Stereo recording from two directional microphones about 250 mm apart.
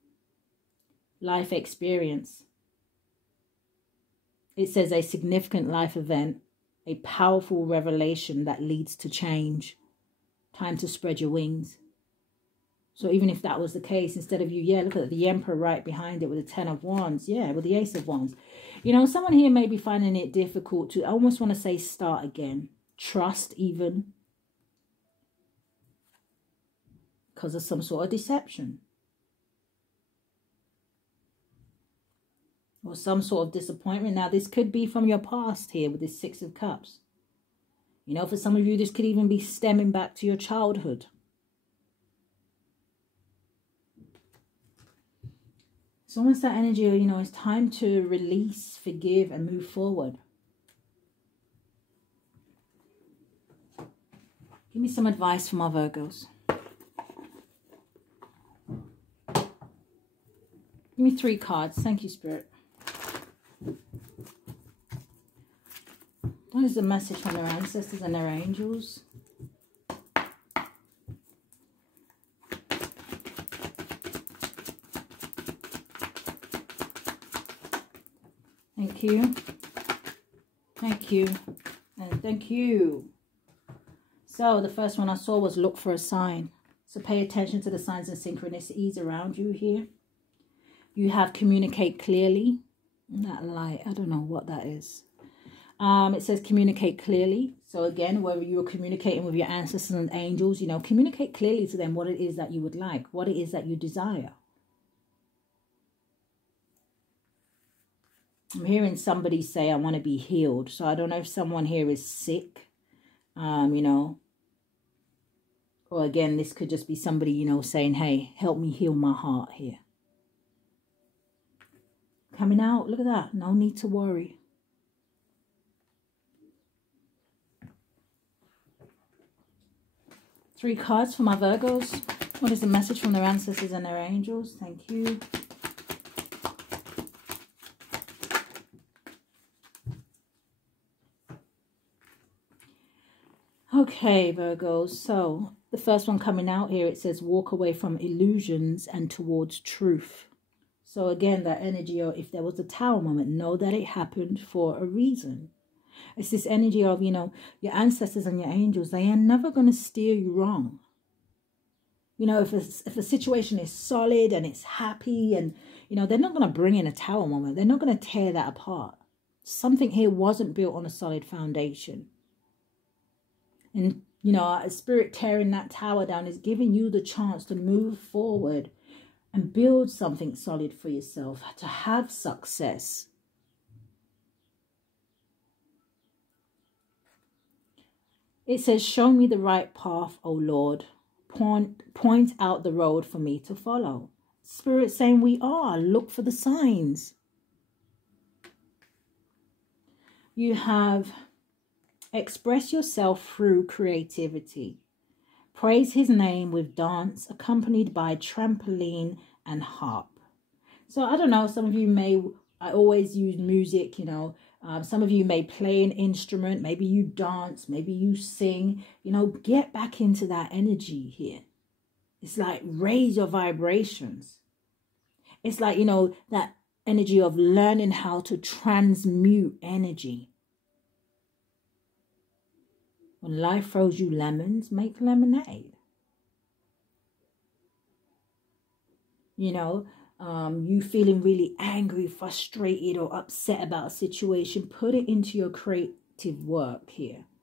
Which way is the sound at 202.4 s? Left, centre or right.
Left.